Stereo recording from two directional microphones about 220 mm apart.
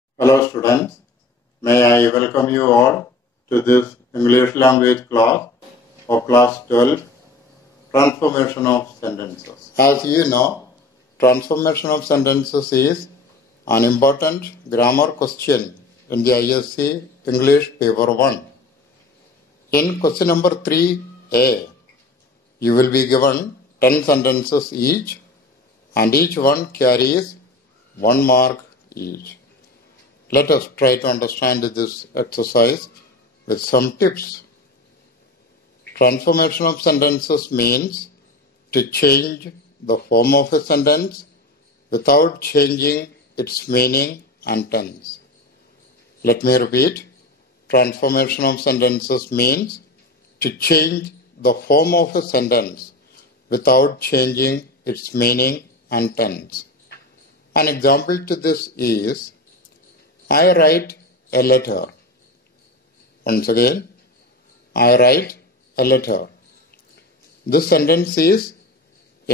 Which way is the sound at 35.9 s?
45° left (ahead or behind).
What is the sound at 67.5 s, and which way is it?
A man's voice, 45° left (ahead or behind).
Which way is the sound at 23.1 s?
40° left (ahead or behind).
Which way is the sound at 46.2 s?
45° left (ahead or behind).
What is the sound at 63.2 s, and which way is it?
A man's voice, 45° left (ahead or behind).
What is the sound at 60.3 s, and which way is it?
A man's voice, 45° left (ahead or behind).